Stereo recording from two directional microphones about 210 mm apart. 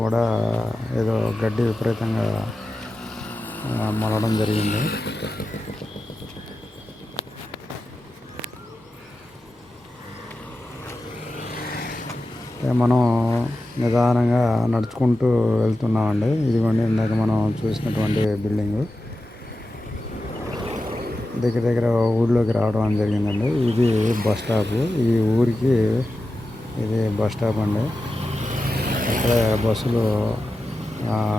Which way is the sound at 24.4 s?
55° right (ahead or behind).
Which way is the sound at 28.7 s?
45° right (ahead or behind).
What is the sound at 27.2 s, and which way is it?
Speech, centre (ahead or behind).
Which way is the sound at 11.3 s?
40° left (ahead or behind).